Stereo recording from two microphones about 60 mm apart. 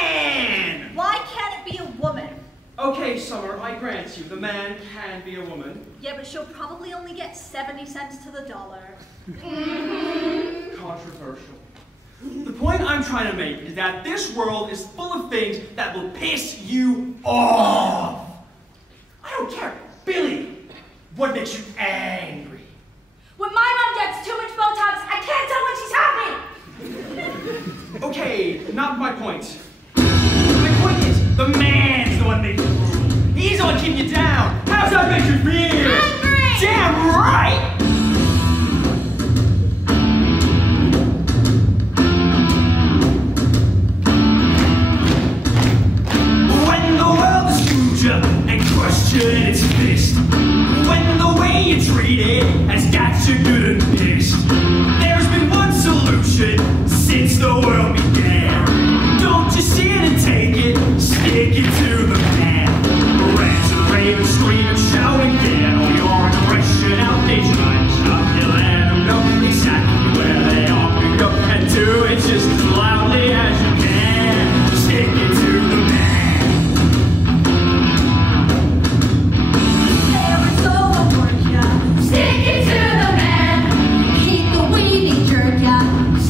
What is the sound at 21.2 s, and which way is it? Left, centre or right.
A man's voice, centre.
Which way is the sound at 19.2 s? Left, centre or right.
Centre.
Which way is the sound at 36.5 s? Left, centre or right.
Centre.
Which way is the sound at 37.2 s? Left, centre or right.
Centre.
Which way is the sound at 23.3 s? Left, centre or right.
Centre.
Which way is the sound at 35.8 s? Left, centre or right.
Centre.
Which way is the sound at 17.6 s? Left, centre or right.
Centre.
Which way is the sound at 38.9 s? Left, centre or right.
Right.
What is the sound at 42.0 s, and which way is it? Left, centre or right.
Music, left.